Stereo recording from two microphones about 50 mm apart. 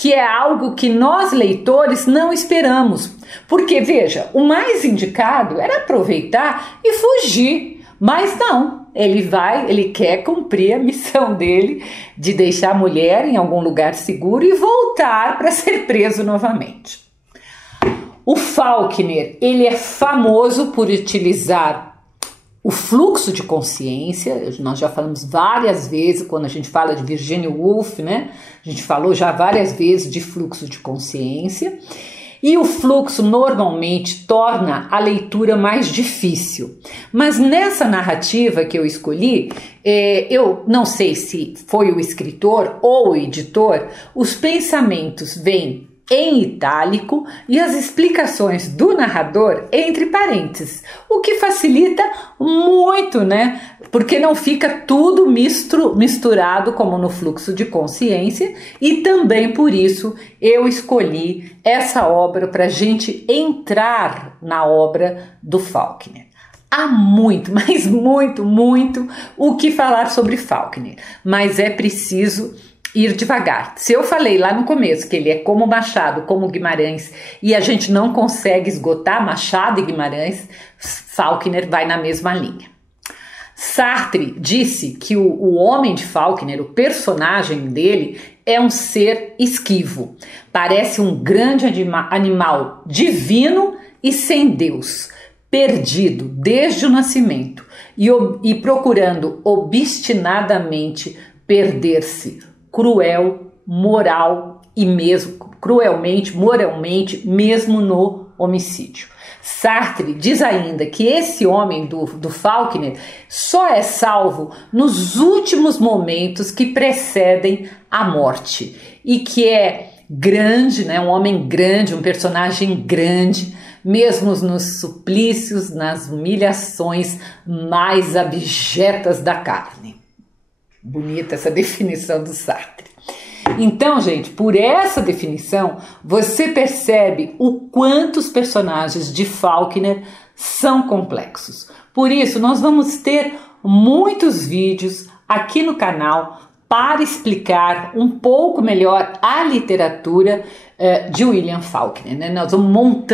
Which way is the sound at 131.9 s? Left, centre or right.
Centre.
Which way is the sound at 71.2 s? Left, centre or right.
Centre.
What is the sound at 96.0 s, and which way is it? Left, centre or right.
Speech, left.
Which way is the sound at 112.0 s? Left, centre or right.
Centre.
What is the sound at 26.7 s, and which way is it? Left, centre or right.
Speech, left.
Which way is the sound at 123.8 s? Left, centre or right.
Left.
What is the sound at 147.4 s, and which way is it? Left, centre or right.
Speech, left.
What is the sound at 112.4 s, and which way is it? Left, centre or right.
A woman's voice, left.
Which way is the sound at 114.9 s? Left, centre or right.
Left.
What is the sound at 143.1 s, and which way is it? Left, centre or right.
Speech, left.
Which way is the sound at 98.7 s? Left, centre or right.
Left.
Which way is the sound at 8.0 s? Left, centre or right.
Centre.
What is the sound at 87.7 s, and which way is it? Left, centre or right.
Speech, centre.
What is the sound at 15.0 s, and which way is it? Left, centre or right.
A woman's voice, left.